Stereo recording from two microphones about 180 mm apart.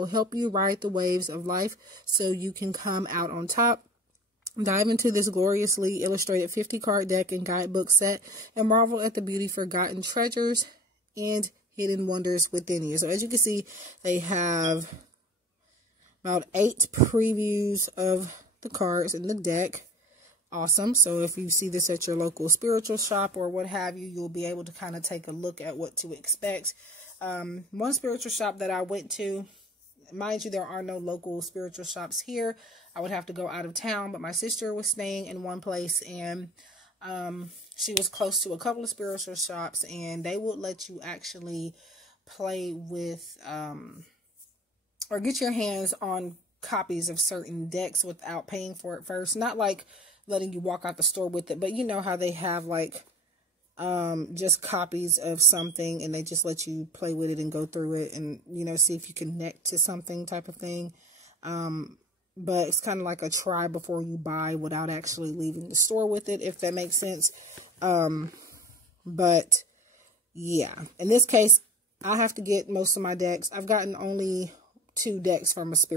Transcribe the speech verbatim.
will help you ride the waves of life so you can come out on top. Dive into this gloriously illustrated fifty card deck and guidebook set and marvel at the beauty, forgotten treasures, and hidden wonders within you. So as you can see, they have about eight previews of the cards in the deck. Awesome. So if you see this at your local spiritual shop or what have you, you'll be able to kind of take a look at what to expect. Um, one spiritual shop that I went to, mind you, there are no local spiritual shops here. I would have to go out of town, but my sister was staying in one place, and um, she was close to a couple of spiritual shops, and they would let you actually play with um, or get your hands on copies of certain decks without paying for it first. Not like letting you walk out the store with it, but you know how they have like um, just copies of something, and they just let you play with it and go through it and, you know, see if you connect to something type of thing. Um, but it's kind of like a try before you buy without actually leaving the store with it, if that makes sense. Um, but yeah, in this case, I have to get most of my decks. I've gotten only two decks from a spirit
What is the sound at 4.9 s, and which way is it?
Speech, 15° right (ahead or behind).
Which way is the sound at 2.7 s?
20° right (ahead or behind).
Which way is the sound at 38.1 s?
Centre (ahead or behind).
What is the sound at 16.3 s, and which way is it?
Speech, 45° right (ahead or behind).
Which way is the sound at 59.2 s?
35° right (ahead or behind).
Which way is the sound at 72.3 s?
20° right (ahead or behind).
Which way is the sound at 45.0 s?
Centre (ahead or behind).